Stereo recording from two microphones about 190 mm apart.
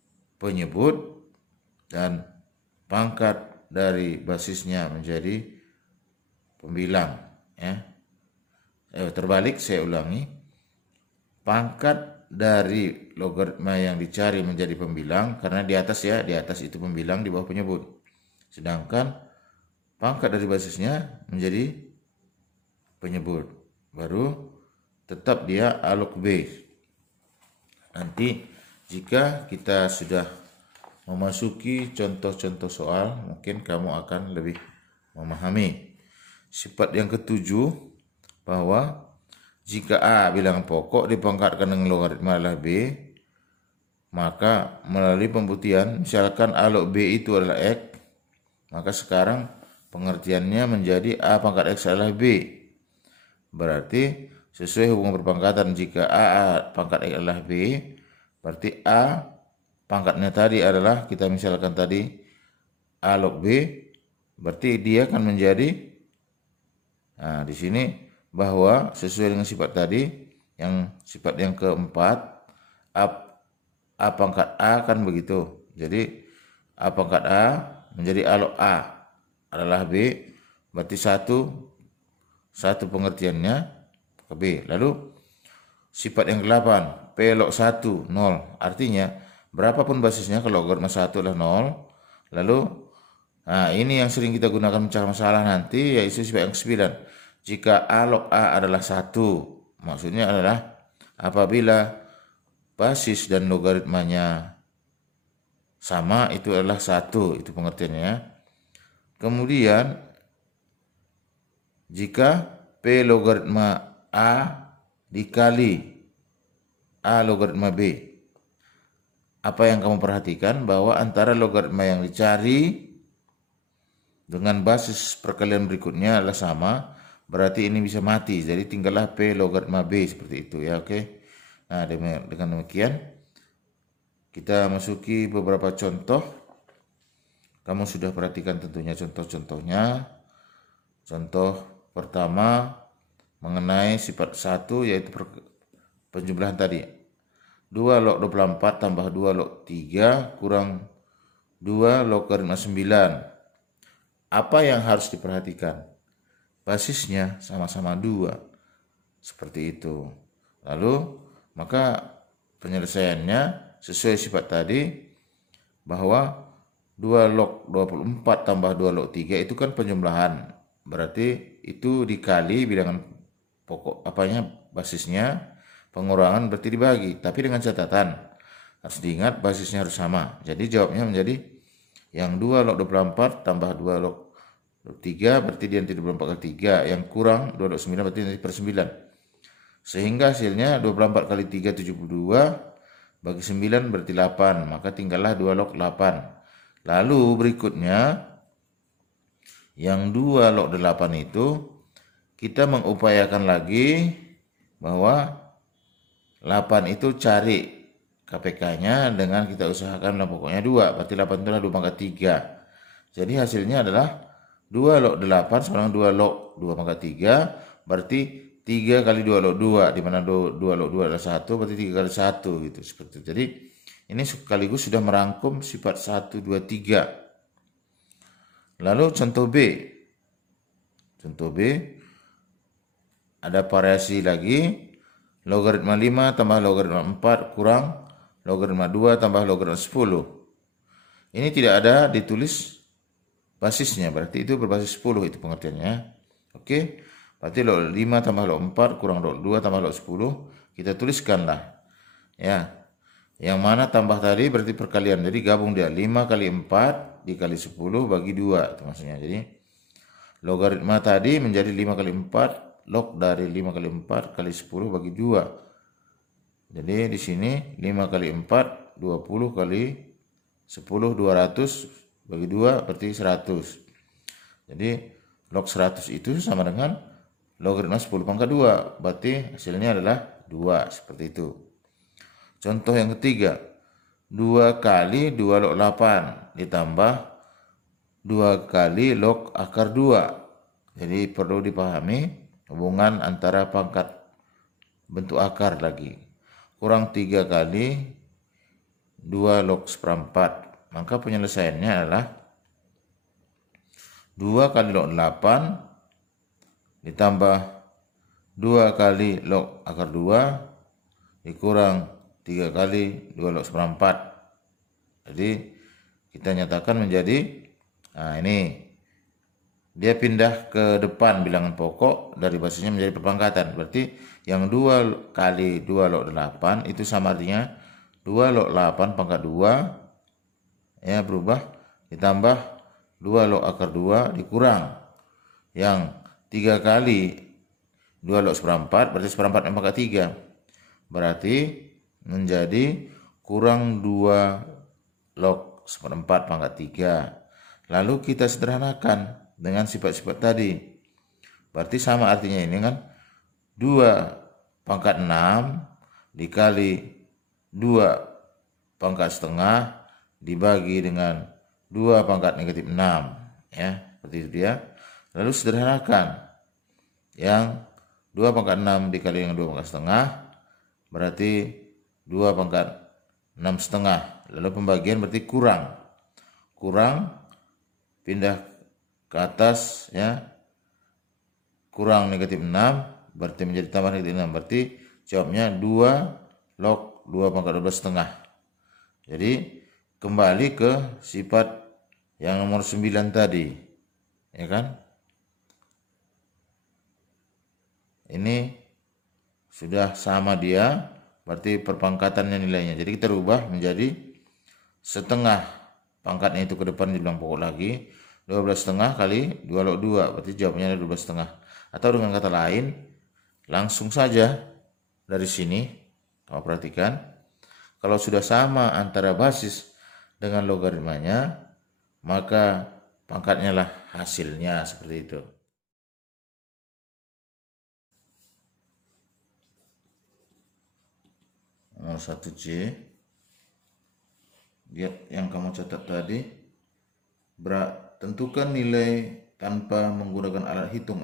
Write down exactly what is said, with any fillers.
penyebut dan pangkat dari basisnya menjadi pembilang. Ya. Eh, terbalik, saya ulangi. Pangkat dari logaritma yang dicari menjadi pembilang, karena di atas ya, di atas itu pembilang, di bawah penyebut. Sedangkan pangkat dari basisnya menjadi penyebut. Baru tetap dia A log B. Nanti jika kita sudah memasuki contoh-contoh soal, mungkin kamu akan lebih memahami. Sifat yang ketujuh, bahwa jika A bilangan pokok dipangkatkan dengan logaritma adalah B, maka melalui pembuktian, misalkan A log B itu adalah X, maka sekarang pengertiannya menjadi A pangkat X adalah B. Berarti sesuai hubungan berpangkatan, jika A, A pangkat X adalah B, berarti A pangkatnya tadi adalah, kita misalkan tadi A log B, berarti dia akan menjadi, nah di sini bahwa sesuai dengan sifat tadi, yang sifat yang keempat, A, A pangkat A kan begitu. Jadi A pangkat A menjadi A log A adalah B, berarti satu, satu pengertiannya ke B. Lalu sifat yang kedelapan, P log satu, nol. Artinya berapapun basisnya, kalau logaritma satu adalah nol. Lalu nah ini yang sering kita gunakan mencari masalah nanti, yaitu sifat yang kesembilan. Jika A log A adalah satu, maksudnya adalah apabila basis dan logaritmanya sama, itu adalah satu, itu pengertiannya. Kemudian jika P logaritma A dikali A logaritma B, apa yang kamu perhatikan, bahwa antara logaritma yang dicari dengan basis perkalian berikutnya adalah sama, berarti ini bisa mati. Jadi tinggallah P logaritma B seperti itu ya, oke. Nah, dengan demikian kita masuki beberapa contoh. Kamu sudah perhatikan tentunya contoh-contohnya. Contoh pertama mengenai sifat satu, yaitu penjumlahan tadi. dua log dua puluh empat tambah dua log tiga kurang dua logaritma sembilan. Apa yang harus diperhatikan? Basisnya sama-sama dua. Seperti itu. Lalu, maka penyelesaiannya sesuai sifat tadi, bahwa dua log dua puluh empat tambah dua log tiga itu kan penjumlahan. Berarti itu dikali bilangan pokok, apanya, basisnya. Pengurangan berarti dibagi, tapi dengan catatan harus diingat basisnya harus sama. Jadi jawabnya menjadi yang dua log dua puluh empat tambah dua log tiga berarti dia nanti dua puluh empat kali tiga, yang kurang dua log sembilan berarti nanti per sembilan. Sehingga hasilnya dua puluh empat kali tiga tujuh puluh dua, bagi sembilan berarti delapan, maka tinggallah dua log delapan. Lalu berikutnya yang dua log delapan itu kita mengupayakan lagi bahwa delapan itu cari K P K-nya dengan kita usahakan lah pokoknya dua, berarti delapan itu adalah dua pangkat tiga. Jadi hasilnya adalah dua log delapan sama dengan dua log dua pangkat tiga, berarti tiga kali dua log dua, di mana dua log dua adalah satu, berarti tiga kali satu gitu, seperti itu. Jadi ini sekaligus sudah merangkum sifat satu, dua, tiga. Lalu contoh B, Contoh B, ada variasi lagi, logaritma lima tambah logaritma empat kurang logaritma dua tambah logaritma sepuluh. Ini tidak ada ditulis basisnya, berarti itu berbasis sepuluh itu pengertiannya. Oke, berarti log lima tambah log empat kurang log dua tambah log sepuluh, kita tuliskanlah. Ya, yang mana tambah tadi berarti perkalian, jadi gabung dia lima kali empat dikali sepuluh bagi dua, itu maksudnya. Jadi logaritma tadi menjadi lima kali empat, log dari lima kali empat kali sepuluh bagi dua. Jadi di sini lima kali empat, dua puluh kali sepuluh, dua ratus bagi dua berarti seratus. Jadi log seratus itu sama dengan logaritma sepuluh pangkat dua, berarti hasilnya adalah dua, seperti itu. Contoh yang ketiga, dua kali dua log delapan ditambah dua kali log akar dua. Jadi perlu dipahami hubungan antara pangkat bentuk akar lagi. Kurang tiga kali dua log seperempat. Maka penyelesaiannya adalah dua kali log delapan ditambah dua kali log akar dua dikurang tiga kali dua log seperempat. Jadi kita nyatakan menjadi, nah ini dia pindah ke depan bilangan pokok dari basisnya menjadi perpangkatan. Berarti yang dua kali dua log delapan itu sama artinya dua log delapan pangkat dua, ya berubah, ditambah dua log akar dua dikurang yang tiga kali dua log seperempat, berarti seperempat pangkat tiga. Berarti menjadi kurang dua log seperempat pangkat tiga. Lalu kita sederhanakan dengan sifat-sifat tadi. Berarti sama artinya ini kan dua pangkat enam dikali dua pangkat setengah dibagi dengan dua pangkat negatif enam. Ya, seperti itu dia. Lalu sederhanakan. Yang dua pangkat enam dikali dengan dua pangkat setengah berarti dua pangkat enam setengah. Lalu pembagian berarti kurang. Kurang pindah ke atas, ya, kurang negatif enam berarti menjadi tambah negatif enam, berarti jawabnya dua log dua pangkat dua belas setengah. Jadi kembali ke sifat yang nomor sembilan tadi, ya kan, ini sudah sama dia, berarti perpangkatannya nilainya. Jadi kita rubah menjadi setengah, pangkatnya itu ke depan dibilang pokok lagi, dua belas setengah kali dua log dua, berarti jawabnya adalah dua belas setengah. Atau dengan kata lain, langsung saja dari sini, kamu perhatikan, kalau sudah sama antara basis dengan logaritmanya, maka pangkatnya lah hasilnya, seperti itu. Nomor satu C, lihat yang kamu catat tadi, berat. Tentukan nilai tanpa menggunakan alat hitung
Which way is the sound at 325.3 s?
60° left (ahead or behind).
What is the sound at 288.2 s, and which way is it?
A man's voice, 55° left (ahead or behind).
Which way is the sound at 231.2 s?
60° left (ahead or behind).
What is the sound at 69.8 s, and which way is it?
A man's voice, 60° left (ahead or behind).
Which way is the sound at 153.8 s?
60° left (ahead or behind).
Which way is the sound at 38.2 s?
60° left (ahead or behind).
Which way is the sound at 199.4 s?
60° left (ahead or behind).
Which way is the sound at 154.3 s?
60° left (ahead or behind).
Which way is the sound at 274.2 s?
55° left (ahead or behind).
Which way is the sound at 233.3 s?
60° left (ahead or behind).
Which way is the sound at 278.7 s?
55° left (ahead or behind).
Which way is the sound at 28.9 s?
60° left (ahead or behind).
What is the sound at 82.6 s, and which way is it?
A man's voice, 60° left (ahead or behind).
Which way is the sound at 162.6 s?
60° left (ahead or behind).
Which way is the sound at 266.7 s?
60° left (ahead or behind).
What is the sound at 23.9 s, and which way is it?
Speech, 60° left (ahead or behind).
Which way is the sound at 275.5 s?
55° left (ahead or behind).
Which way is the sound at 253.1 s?
60° left (ahead or behind).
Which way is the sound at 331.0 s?
60° left (ahead or behind).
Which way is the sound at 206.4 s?
60° left (ahead or behind).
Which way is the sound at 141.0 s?
60° left (ahead or behind).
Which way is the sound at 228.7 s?
60° left (ahead or behind).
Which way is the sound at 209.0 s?
60° left (ahead or behind).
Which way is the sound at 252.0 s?
60° left (ahead or behind).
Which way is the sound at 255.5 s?
60° left (ahead or behind).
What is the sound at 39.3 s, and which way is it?
Speech, 60° left (ahead or behind).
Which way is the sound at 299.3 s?
60° left (ahead or behind).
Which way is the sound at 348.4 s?
60° left (ahead or behind).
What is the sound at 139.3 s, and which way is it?
A man's voice, 60° left (ahead or behind).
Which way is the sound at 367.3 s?
60° left (ahead or behind).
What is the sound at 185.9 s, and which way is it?
Speech, 60° left (ahead or behind).